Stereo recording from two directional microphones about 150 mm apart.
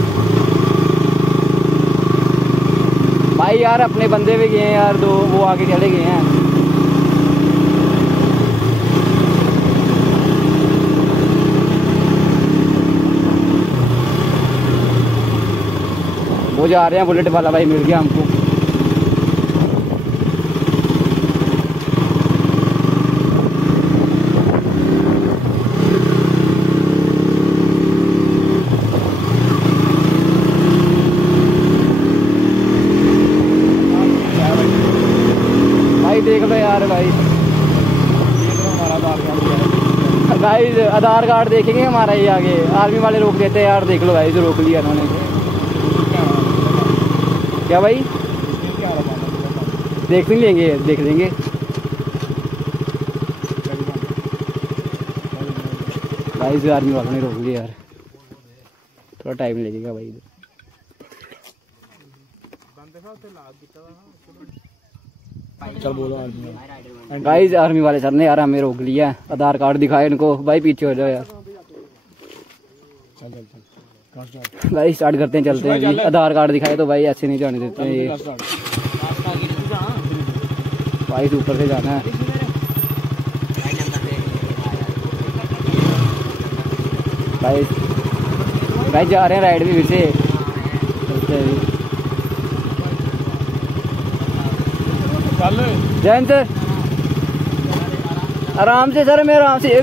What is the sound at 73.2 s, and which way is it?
Speech, 35° left (ahead or behind).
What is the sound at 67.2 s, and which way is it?
Speech, 10° right (ahead or behind).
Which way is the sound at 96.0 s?
10° right (ahead or behind).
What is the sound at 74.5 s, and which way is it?
Speech, 10° right (ahead or behind).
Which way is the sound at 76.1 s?
10° right (ahead or behind).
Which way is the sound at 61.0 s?
75° right (ahead or behind).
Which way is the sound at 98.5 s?
10° right (ahead or behind).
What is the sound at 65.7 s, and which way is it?
Speech, 40° left (ahead or behind).